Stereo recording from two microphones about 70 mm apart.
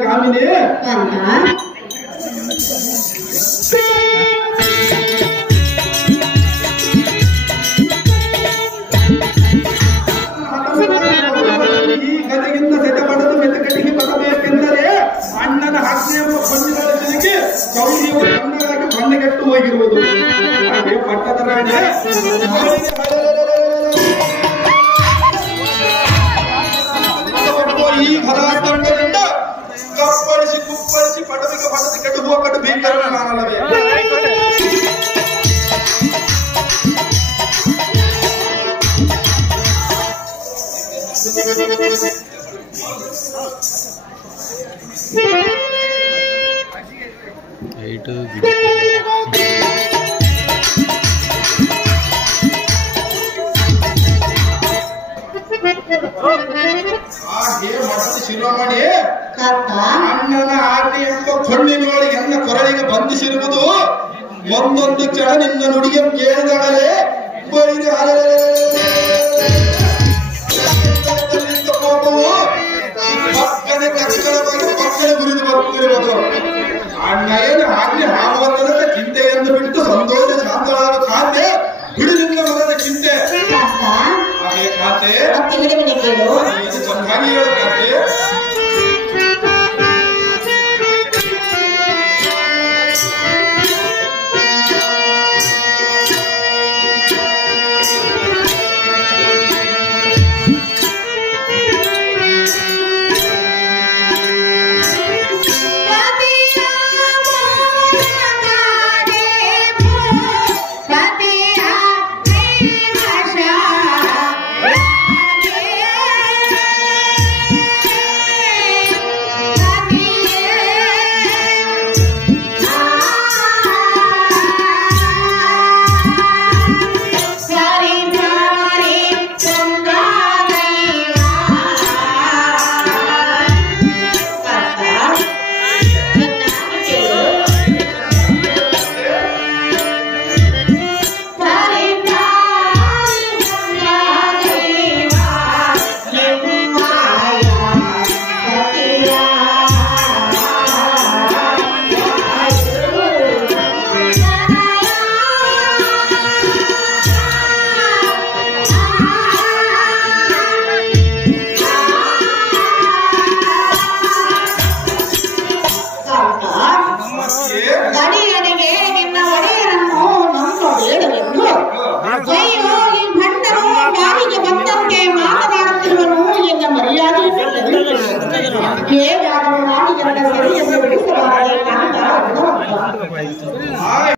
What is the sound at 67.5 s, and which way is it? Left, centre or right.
Music, right.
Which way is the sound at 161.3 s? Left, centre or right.
Right.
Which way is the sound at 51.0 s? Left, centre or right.
Right.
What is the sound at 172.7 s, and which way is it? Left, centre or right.
Child singing, right.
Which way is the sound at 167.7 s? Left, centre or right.
Right.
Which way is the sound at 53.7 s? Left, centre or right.
Right.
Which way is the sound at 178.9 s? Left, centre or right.
Right.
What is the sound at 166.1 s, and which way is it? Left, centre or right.
Music, right.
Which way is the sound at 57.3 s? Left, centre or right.
Right.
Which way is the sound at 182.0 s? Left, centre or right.
Right.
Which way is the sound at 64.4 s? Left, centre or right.
Right.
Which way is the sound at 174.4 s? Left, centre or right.
Centre.